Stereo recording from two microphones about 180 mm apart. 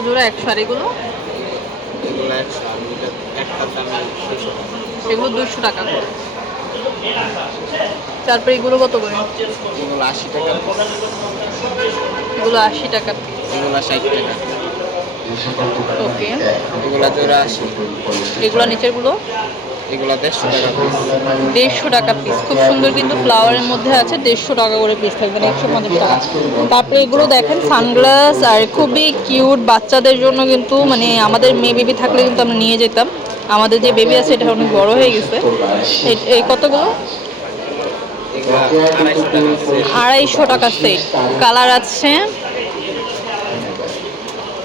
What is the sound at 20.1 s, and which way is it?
Speech, 45° right (ahead or behind).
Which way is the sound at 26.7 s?
30° left (ahead or behind).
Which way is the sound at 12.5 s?
5° right (ahead or behind).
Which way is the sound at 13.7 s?
50° right (ahead or behind).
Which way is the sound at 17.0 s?
50° right (ahead or behind).